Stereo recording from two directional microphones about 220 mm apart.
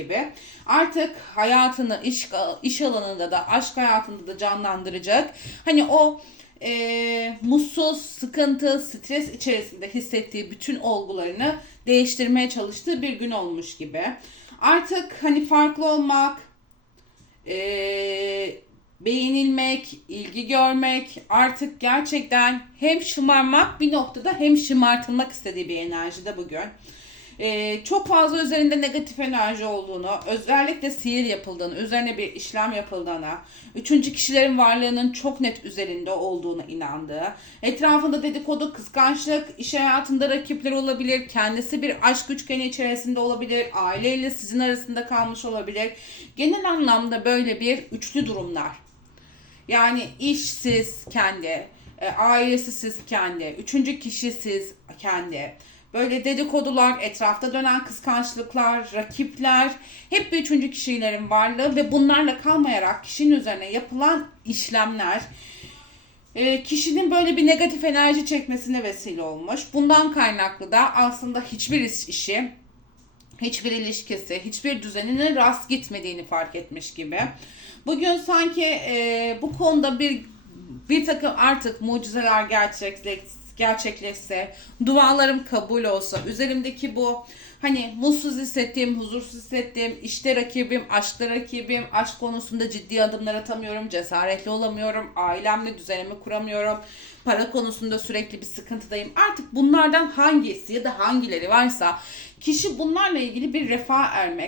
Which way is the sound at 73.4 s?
35° left (ahead or behind).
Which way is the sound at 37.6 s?
35° left (ahead or behind).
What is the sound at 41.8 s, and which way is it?
A woman's voice, 40° left (ahead or behind).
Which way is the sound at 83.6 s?
35° left (ahead or behind).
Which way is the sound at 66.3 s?
35° left (ahead or behind).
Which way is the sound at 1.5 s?
35° left (ahead or behind).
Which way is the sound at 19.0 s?
35° left (ahead or behind).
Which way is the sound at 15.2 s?
30° left (ahead or behind).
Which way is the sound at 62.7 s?
35° left (ahead or behind).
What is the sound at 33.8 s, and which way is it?
Speech, 35° left (ahead or behind).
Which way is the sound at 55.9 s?
35° left (ahead or behind).